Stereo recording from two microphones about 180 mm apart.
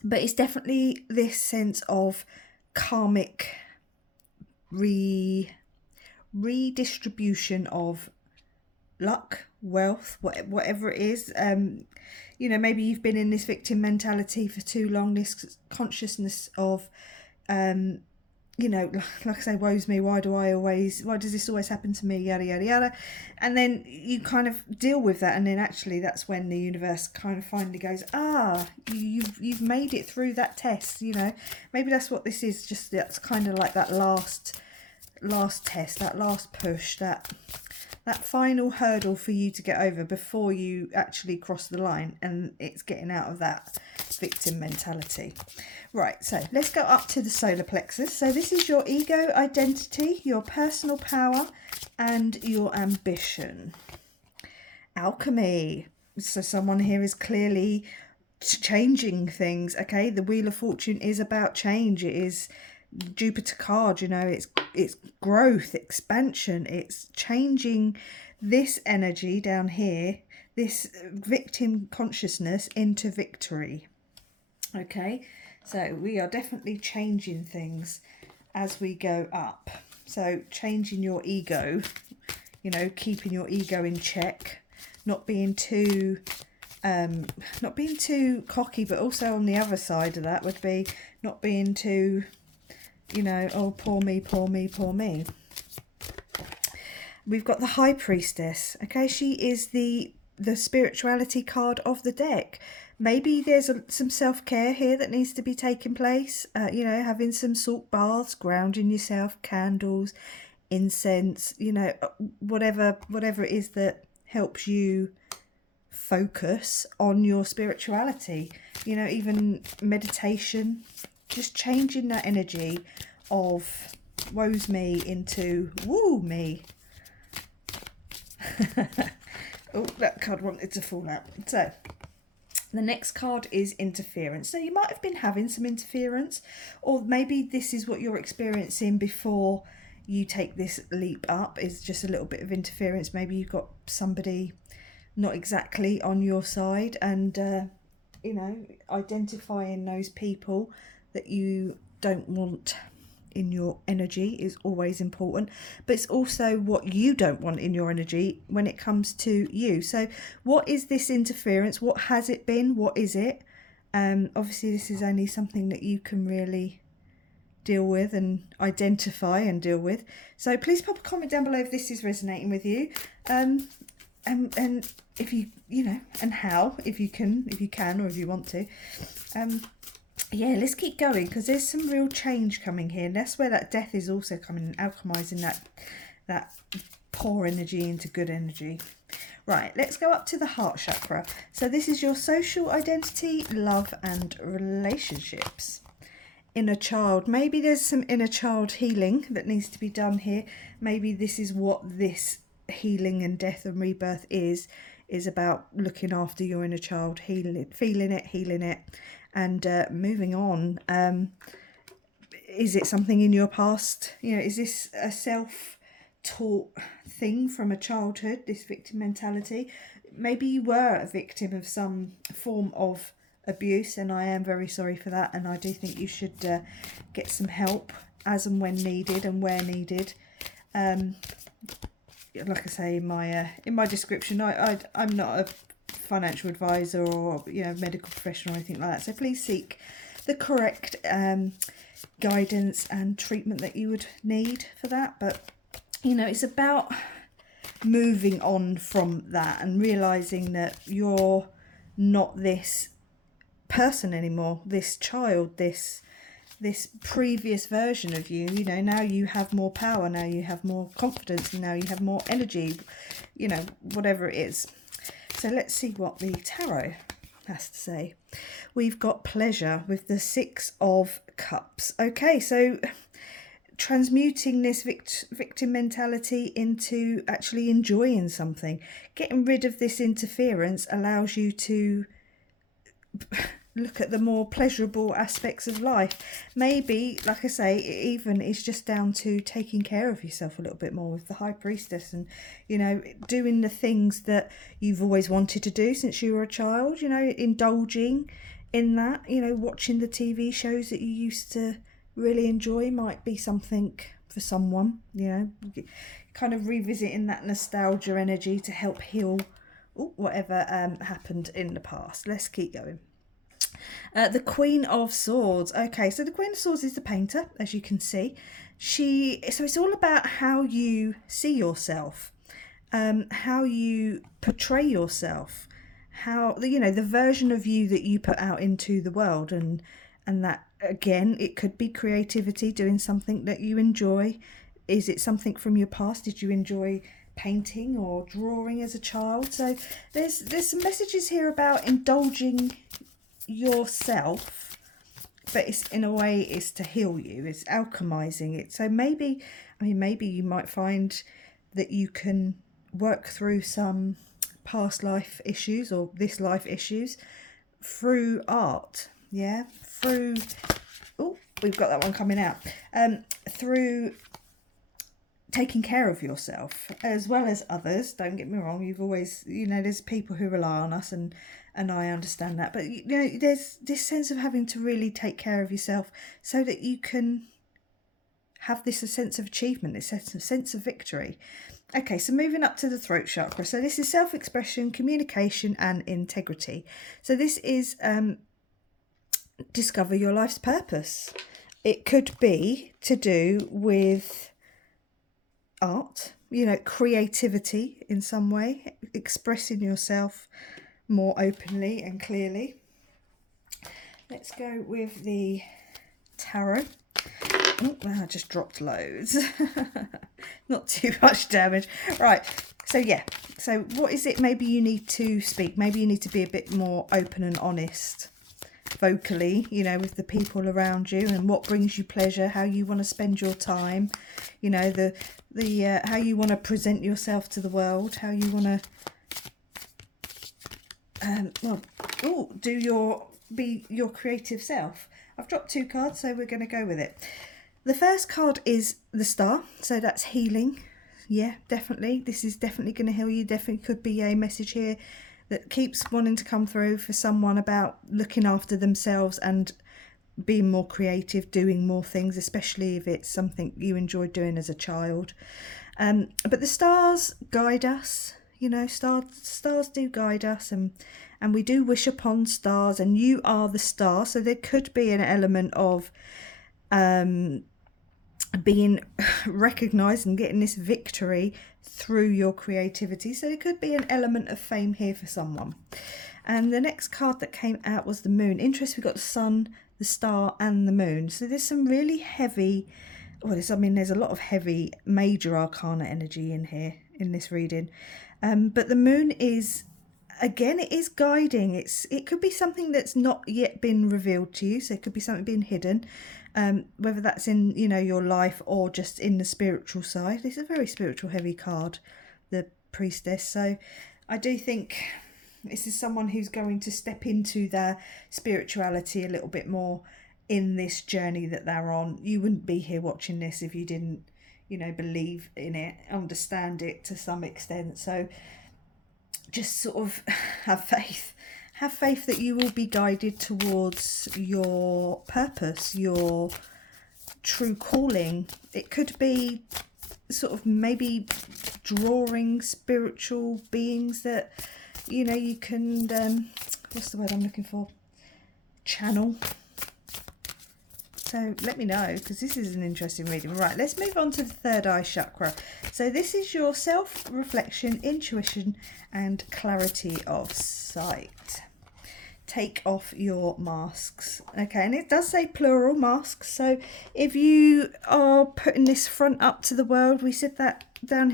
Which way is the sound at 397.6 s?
55° left (ahead or behind).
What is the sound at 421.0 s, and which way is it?
Speech, 55° left (ahead or behind).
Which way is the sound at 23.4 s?
55° left (ahead or behind).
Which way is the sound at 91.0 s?
55° left (ahead or behind).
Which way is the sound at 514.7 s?
55° left (ahead or behind).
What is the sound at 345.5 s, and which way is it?
Speech, 50° left (ahead or behind).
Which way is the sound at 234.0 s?
55° left (ahead or behind).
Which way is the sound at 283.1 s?
50° left (ahead or behind).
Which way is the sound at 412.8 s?
50° left (ahead or behind).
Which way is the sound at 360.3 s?
35° left (ahead or behind).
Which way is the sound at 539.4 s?
20° left (ahead or behind).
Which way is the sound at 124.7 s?
50° left (ahead or behind).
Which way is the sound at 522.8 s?
50° left (ahead or behind).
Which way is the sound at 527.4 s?
50° left (ahead or behind).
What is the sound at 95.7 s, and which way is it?
Shuffling cards, 30° left (ahead or behind).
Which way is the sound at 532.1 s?
50° left (ahead or behind).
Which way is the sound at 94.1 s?
50° left (ahead or behind).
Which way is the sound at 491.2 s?
55° left (ahead or behind).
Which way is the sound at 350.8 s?
50° left (ahead or behind).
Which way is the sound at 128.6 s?
50° left (ahead or behind).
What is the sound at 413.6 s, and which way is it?
Speech, 55° left (ahead or behind).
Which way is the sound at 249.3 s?
55° left (ahead or behind).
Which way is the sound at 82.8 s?
50° left (ahead or behind).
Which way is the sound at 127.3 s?
35° left (ahead or behind).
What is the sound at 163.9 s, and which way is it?
Speech, 55° left (ahead or behind).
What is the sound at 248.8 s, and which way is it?
A woman's voice, 35° left (ahead or behind).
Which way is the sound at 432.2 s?
55° left (ahead or behind).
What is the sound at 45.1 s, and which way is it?
Speech, 55° left (ahead or behind).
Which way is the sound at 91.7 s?
55° left (ahead or behind).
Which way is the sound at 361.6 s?
50° left (ahead or behind).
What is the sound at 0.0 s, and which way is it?
Speech, 50° left (ahead or behind).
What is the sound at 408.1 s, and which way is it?
Speech, 55° left (ahead or behind).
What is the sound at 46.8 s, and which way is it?
Speech, 50° left (ahead or behind).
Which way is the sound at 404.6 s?
50° left (ahead or behind).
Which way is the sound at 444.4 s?
55° left (ahead or behind).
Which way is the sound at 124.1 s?
35° left (ahead or behind).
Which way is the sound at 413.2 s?
25° left (ahead or behind).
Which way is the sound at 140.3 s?
50° left (ahead or behind).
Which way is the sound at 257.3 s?
50° left (ahead or behind).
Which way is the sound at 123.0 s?
55° left (ahead or behind).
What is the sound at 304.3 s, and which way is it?
Speech, 45° left (ahead or behind).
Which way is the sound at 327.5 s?
50° left (ahead or behind).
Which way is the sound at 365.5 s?
55° left (ahead or behind).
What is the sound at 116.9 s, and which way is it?
Speech, 50° left (ahead or behind).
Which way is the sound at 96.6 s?
50° left (ahead or behind).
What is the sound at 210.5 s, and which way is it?
Speech, 55° left (ahead or behind).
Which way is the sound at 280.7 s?
50° left (ahead or behind).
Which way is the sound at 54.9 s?
50° left (ahead or behind).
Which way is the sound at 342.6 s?
35° left (ahead or behind).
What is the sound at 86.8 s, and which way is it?
Speech, 50° left (ahead or behind).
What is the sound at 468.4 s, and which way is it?
A woman's voice, 50° left (ahead or behind).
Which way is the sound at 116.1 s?
55° left (ahead or behind).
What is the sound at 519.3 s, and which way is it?
Speech, 50° left (ahead or behind).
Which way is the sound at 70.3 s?
55° left (ahead or behind).